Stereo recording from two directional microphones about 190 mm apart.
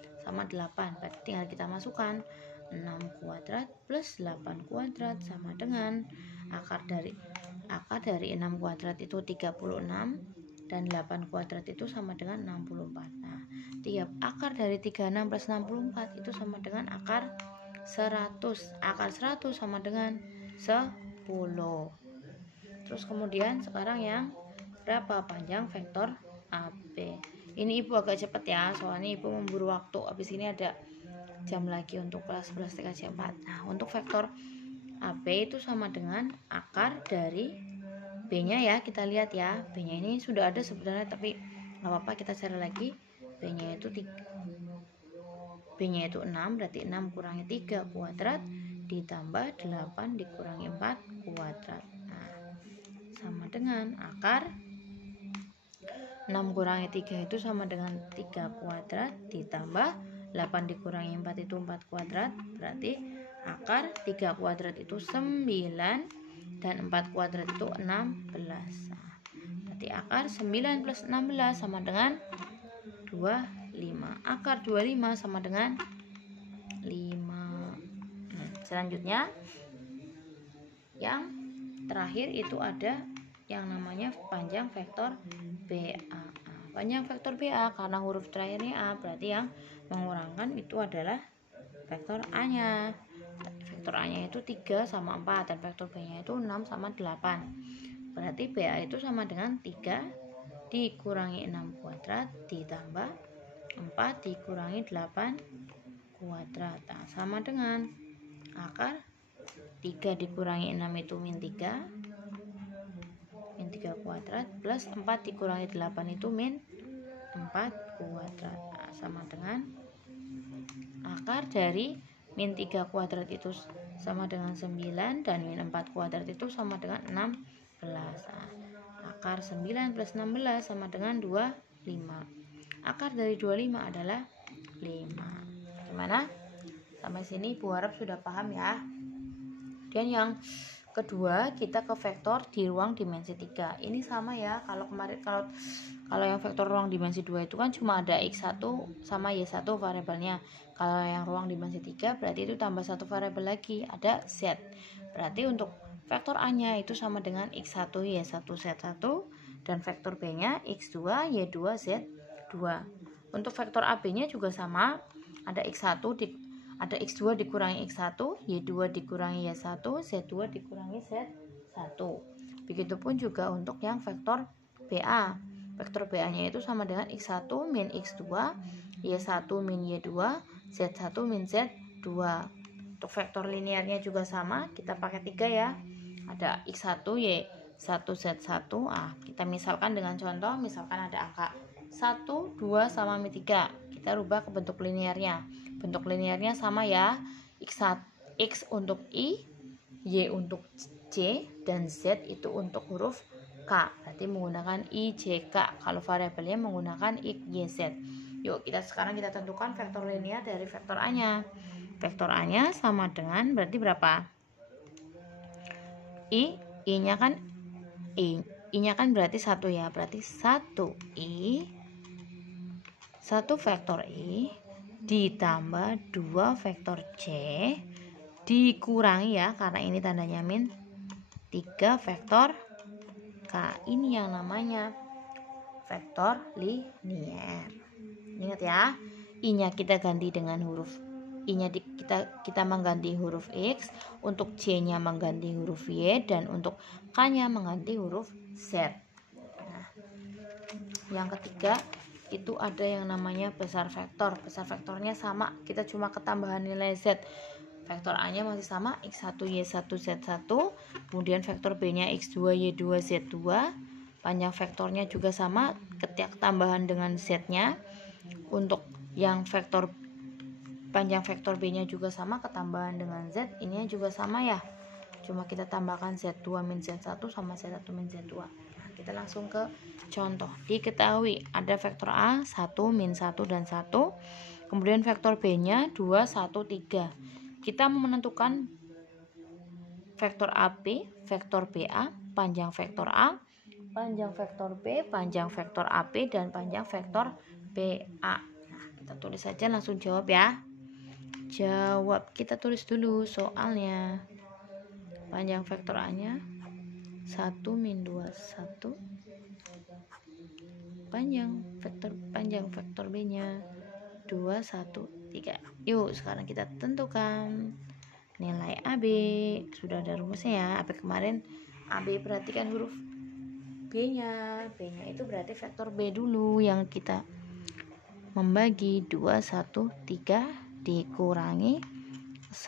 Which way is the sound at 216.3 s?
35° left (ahead or behind).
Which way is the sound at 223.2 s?
40° left (ahead or behind).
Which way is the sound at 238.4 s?
15° left (ahead or behind).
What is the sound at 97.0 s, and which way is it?
Speech, 40° left (ahead or behind).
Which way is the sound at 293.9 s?
15° right (ahead or behind).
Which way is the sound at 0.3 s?
50° left (ahead or behind).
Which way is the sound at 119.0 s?
45° left (ahead or behind).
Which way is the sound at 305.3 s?
55° left (ahead or behind).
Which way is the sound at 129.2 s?
45° left (ahead or behind).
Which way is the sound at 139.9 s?
25° left (ahead or behind).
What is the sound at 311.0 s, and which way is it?
Speech, 55° left (ahead or behind).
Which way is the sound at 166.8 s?
20° left (ahead or behind).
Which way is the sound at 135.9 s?
20° left (ahead or behind).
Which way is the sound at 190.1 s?
25° left (ahead or behind).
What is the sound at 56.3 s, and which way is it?
A woman's voice, 35° left (ahead or behind).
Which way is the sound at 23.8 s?
45° left (ahead or behind).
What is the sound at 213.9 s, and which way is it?
A woman's voice, 40° left (ahead or behind).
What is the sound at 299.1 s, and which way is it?
Speech, 30° left (ahead or behind).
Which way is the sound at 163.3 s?
5° left (ahead or behind).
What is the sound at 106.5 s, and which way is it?
Speech, 50° left (ahead or behind).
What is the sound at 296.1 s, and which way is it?
A woman's voice, 5° right (ahead or behind).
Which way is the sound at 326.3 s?
55° left (ahead or behind).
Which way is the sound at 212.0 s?
40° left (ahead or behind).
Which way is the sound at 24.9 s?
45° left (ahead or behind).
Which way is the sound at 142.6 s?
25° left (ahead or behind).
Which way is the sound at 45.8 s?
50° left (ahead or behind).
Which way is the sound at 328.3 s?
55° left (ahead or behind).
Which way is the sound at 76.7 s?
45° left (ahead or behind).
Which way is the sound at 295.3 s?
5° left (ahead or behind).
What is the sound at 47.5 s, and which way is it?
Speech, 50° left (ahead or behind).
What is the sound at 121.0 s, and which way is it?
A woman's voice, 40° left (ahead or behind).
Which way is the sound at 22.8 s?
25° left (ahead or behind).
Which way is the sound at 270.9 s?
35° left (ahead or behind).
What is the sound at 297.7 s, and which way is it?
Speech, 5° left (ahead or behind).